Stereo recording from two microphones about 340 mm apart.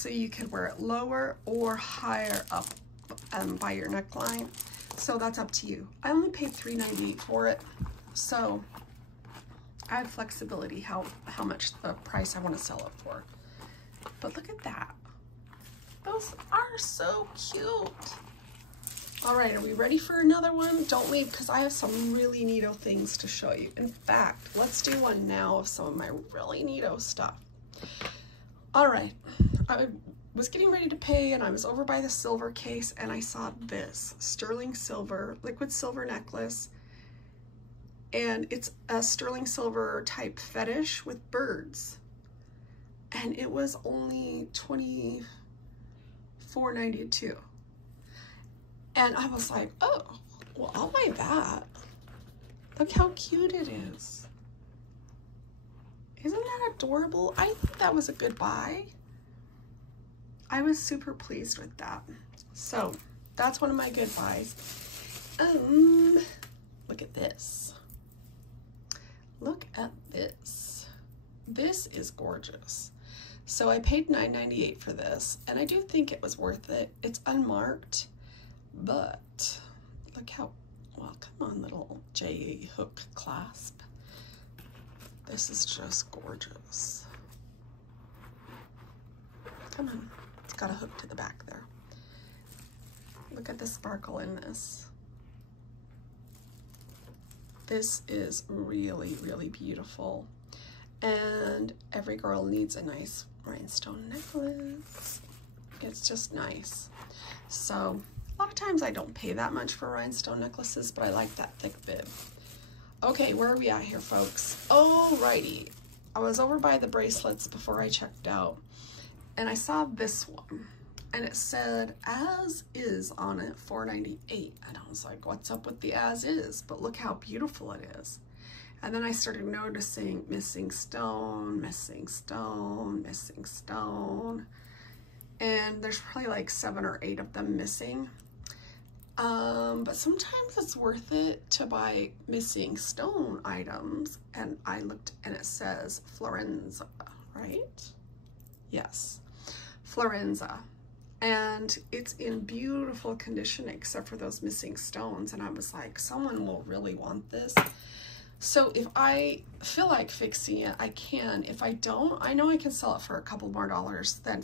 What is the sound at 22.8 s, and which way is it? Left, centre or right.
Speech, left.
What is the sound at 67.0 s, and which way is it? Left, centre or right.
Speech, centre.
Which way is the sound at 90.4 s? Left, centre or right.
Centre.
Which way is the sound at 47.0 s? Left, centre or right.
Centre.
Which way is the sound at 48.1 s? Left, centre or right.
Centre.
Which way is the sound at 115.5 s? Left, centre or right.
Centre.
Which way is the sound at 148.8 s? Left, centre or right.
Centre.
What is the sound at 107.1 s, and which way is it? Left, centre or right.
Typing, centre.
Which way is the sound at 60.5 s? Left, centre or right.
Centre.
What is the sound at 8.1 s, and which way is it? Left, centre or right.
Speech, centre.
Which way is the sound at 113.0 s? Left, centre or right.
Centre.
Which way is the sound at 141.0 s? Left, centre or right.
Centre.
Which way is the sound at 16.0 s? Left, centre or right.
Centre.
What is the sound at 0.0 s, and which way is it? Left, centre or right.
Speech, centre.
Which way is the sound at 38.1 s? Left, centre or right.
Centre.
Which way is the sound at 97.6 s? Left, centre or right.
Centre.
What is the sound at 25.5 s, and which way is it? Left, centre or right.
A woman's voice, centre.